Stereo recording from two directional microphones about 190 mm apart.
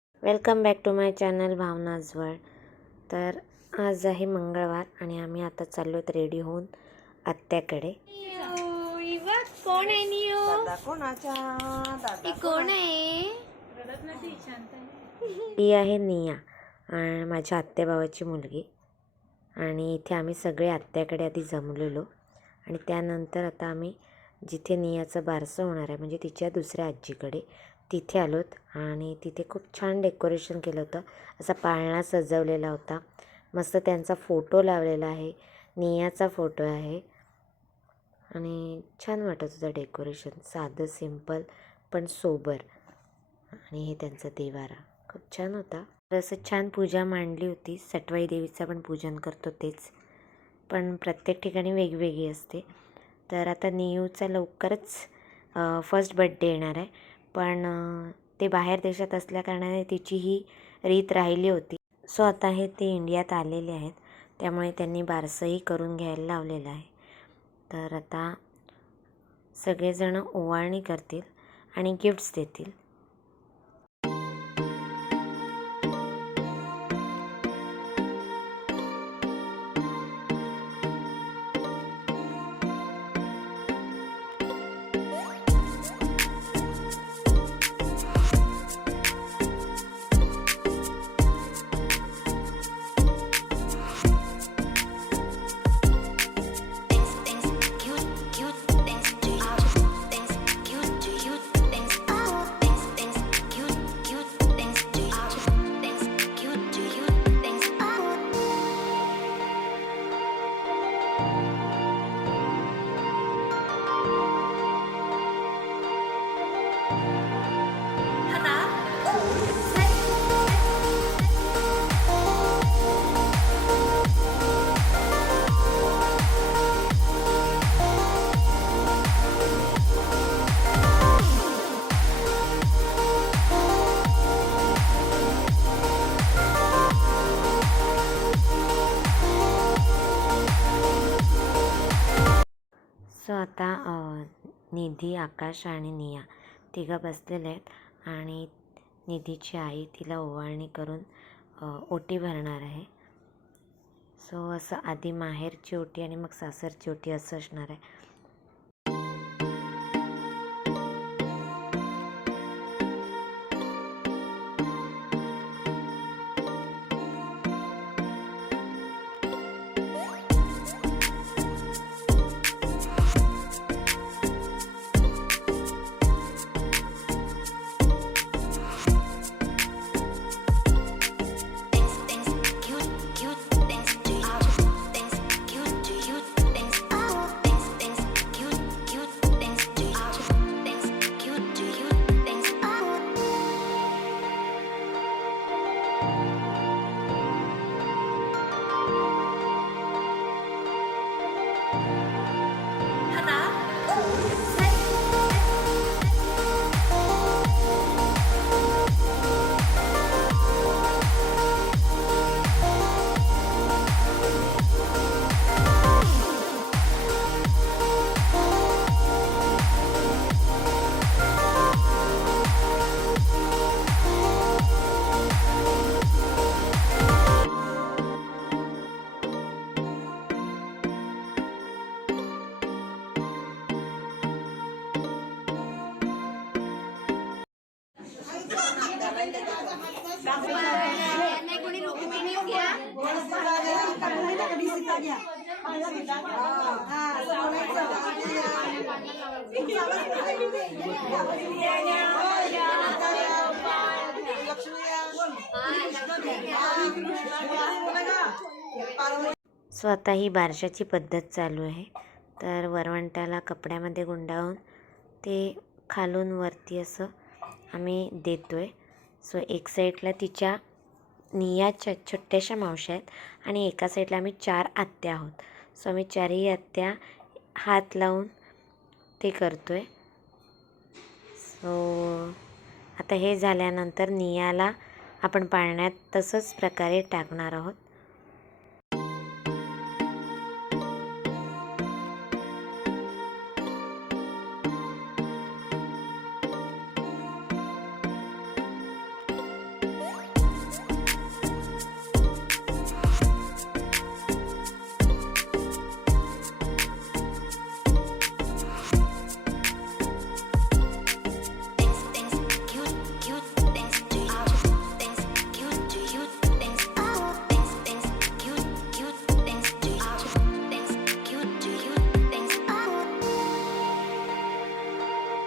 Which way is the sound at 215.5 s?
Centre (ahead or behind).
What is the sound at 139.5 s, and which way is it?
Music, centre (ahead or behind).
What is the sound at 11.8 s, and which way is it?
A child's voice, 25° right (ahead or behind).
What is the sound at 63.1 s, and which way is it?
A woman's voice, 35° left (ahead or behind).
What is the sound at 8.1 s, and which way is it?
Speech, 25° right (ahead or behind).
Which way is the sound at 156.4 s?
45° left (ahead or behind).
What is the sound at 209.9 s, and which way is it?
Music, centre (ahead or behind).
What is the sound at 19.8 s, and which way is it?
A woman's voice, 5° right (ahead or behind).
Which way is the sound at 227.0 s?
Centre (ahead or behind).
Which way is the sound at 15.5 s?
5° right (ahead or behind).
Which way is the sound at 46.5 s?
Centre (ahead or behind).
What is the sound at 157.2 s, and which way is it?
A woman's voice, 5° left (ahead or behind).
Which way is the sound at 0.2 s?
5° left (ahead or behind).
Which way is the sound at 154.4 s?
5° left (ahead or behind).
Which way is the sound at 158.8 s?
Centre (ahead or behind).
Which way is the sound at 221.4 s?
Centre (ahead or behind).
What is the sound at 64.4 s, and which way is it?
Speech, 5° right (ahead or behind).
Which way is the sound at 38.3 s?
5° right (ahead or behind).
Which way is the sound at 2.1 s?
5° left (ahead or behind).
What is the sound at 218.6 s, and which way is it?
Music, centre (ahead or behind).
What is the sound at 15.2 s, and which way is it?
A child's voice, 25° right (ahead or behind).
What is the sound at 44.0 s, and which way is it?
A woman's voice, centre (ahead or behind).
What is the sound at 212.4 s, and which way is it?
Music, centre (ahead or behind).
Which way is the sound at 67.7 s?
5° left (ahead or behind).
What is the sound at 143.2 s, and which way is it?
A woman's voice, 5° left (ahead or behind).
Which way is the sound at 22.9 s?
Centre (ahead or behind).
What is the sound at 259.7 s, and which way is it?
A woman's voice, 5° left (ahead or behind).